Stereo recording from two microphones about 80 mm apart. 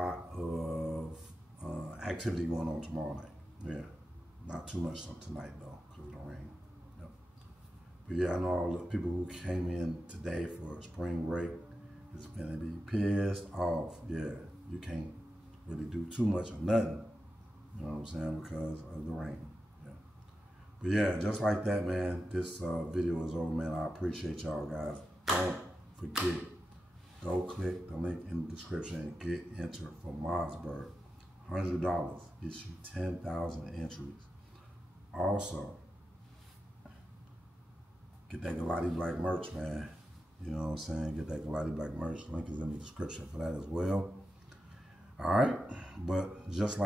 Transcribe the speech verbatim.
lot of uh, activity going on tomorrow night. Yeah, not too much tonight though, because of the rain. Yep. But yeah, I know all the people who came in today for spring break is gonna be pissed off. Yeah, you can't really do too much or nothing. You know what I'm saying, because of the rain. Yeah. But yeah, just like that, man. This uh, video is over, man. I appreciate y'all guys. Don't forget. Go click the link in the description and get entered for Mossberg. one hundred dollars gets you ten thousand entries. Also, get that Galati Black merch, man. You know what I'm saying? Get that Galati Black merch. Link is in the description for that as well. All right? But just like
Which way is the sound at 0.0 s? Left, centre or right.
Centre.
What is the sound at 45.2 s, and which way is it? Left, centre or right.
Speech, centre.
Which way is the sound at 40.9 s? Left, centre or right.
Centre.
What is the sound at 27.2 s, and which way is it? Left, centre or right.
Speech, centre.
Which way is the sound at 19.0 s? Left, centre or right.
Centre.